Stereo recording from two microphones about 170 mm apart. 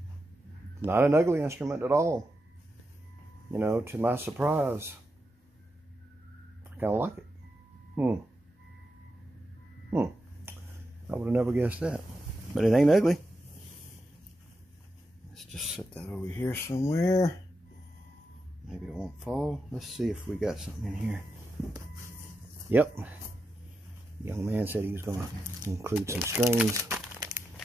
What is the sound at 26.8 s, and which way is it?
Crumpling, 15° right (ahead or behind).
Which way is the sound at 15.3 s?
5° left (ahead or behind).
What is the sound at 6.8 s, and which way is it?
Speech, 10° right (ahead or behind).